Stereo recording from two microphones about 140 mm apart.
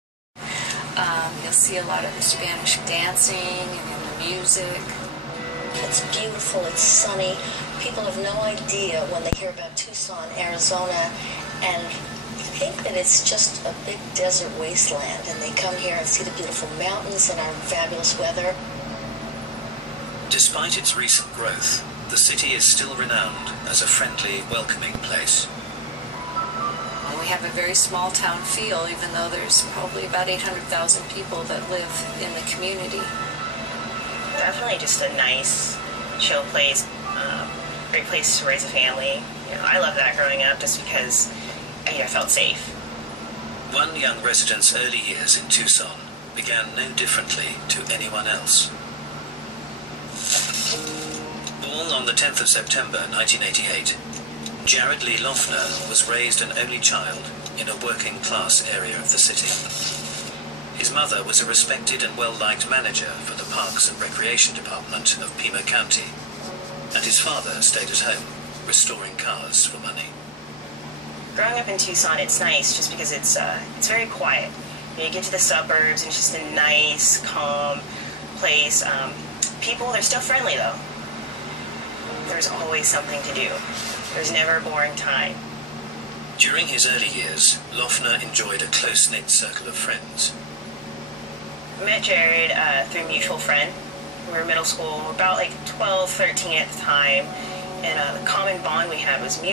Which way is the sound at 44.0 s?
40° right (ahead or behind).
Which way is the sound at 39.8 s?
45° right (ahead or behind).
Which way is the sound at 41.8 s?
45° right (ahead or behind).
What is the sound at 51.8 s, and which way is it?
Speech, 45° right (ahead or behind).